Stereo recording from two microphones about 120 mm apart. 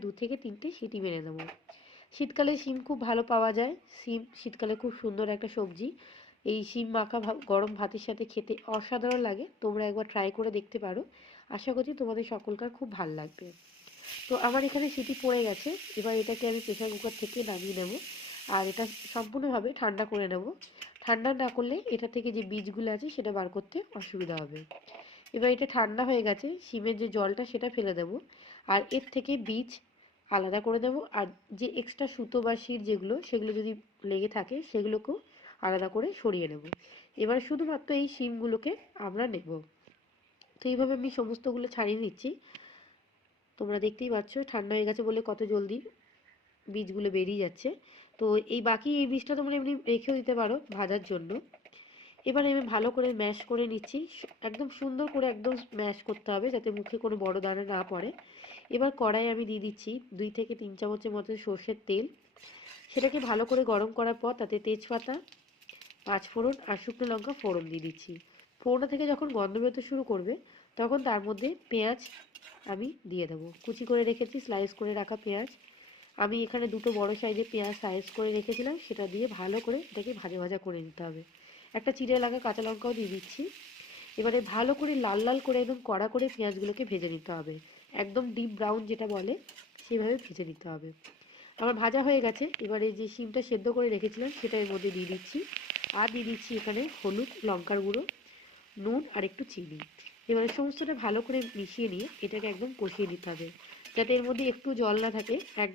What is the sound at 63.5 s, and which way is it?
Speech, 45° left (ahead or behind).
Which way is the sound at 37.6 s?
40° left (ahead or behind).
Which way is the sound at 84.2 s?
40° left (ahead or behind).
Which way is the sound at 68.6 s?
45° left (ahead or behind).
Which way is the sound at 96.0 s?
45° left (ahead or behind).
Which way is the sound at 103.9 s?
55° left (ahead or behind).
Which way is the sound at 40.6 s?
50° left (ahead or behind).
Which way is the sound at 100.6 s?
70° left (ahead or behind).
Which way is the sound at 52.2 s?
45° left (ahead or behind).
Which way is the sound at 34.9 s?
20° left (ahead or behind).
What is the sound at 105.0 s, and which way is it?
Speech, 55° left (ahead or behind).